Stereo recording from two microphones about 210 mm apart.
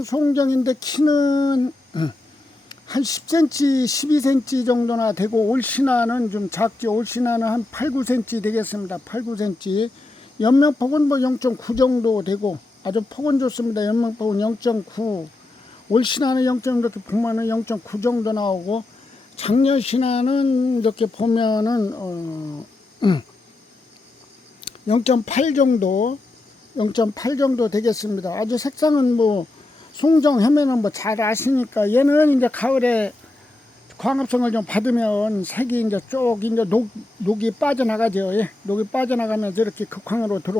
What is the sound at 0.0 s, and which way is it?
Speech, 15° left (ahead or behind).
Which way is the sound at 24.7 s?
30° left (ahead or behind).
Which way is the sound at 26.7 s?
20° left (ahead or behind).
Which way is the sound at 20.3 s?
25° left (ahead or behind).